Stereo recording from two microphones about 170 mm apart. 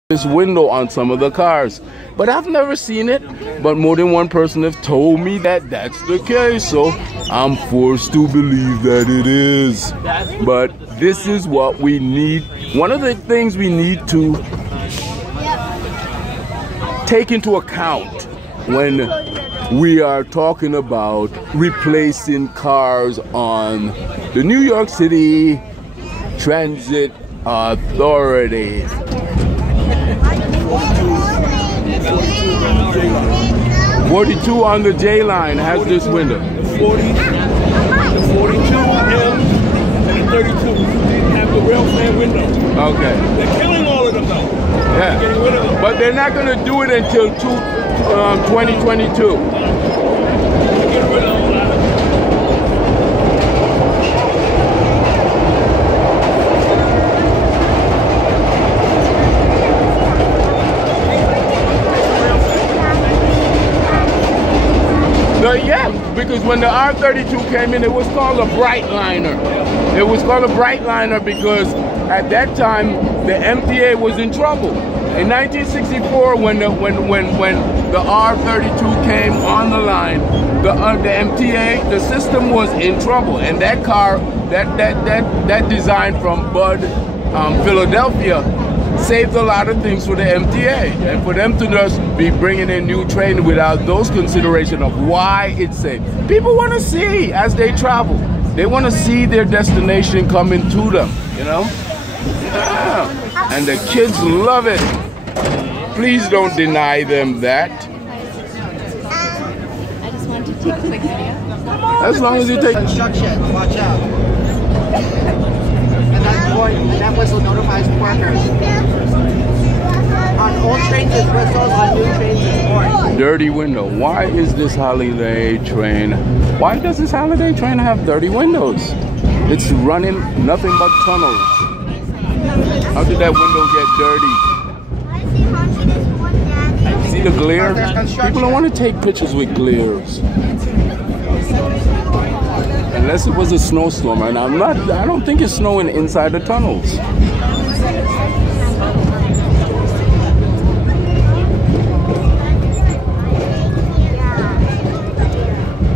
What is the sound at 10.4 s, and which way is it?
A man's voice, 15° right (ahead or behind).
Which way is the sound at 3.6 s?
5° left (ahead or behind).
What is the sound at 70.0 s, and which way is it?
Speech, 5° right (ahead or behind).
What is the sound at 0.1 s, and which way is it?
Speech, 20° right (ahead or behind).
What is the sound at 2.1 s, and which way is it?
A man's voice, 20° right (ahead or behind).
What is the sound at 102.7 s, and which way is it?
Speech, centre (ahead or behind).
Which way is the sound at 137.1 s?
10° right (ahead or behind).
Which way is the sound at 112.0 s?
15° left (ahead or behind).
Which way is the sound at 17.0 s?
15° right (ahead or behind).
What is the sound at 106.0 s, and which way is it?
Speech, 5° right (ahead or behind).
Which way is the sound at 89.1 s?
Centre (ahead or behind).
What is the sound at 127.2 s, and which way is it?
Speech, 20° right (ahead or behind).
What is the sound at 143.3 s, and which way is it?
Speech, 35° right (ahead or behind).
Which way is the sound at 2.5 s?
5° right (ahead or behind).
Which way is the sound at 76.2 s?
5° right (ahead or behind).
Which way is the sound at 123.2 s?
10° right (ahead or behind).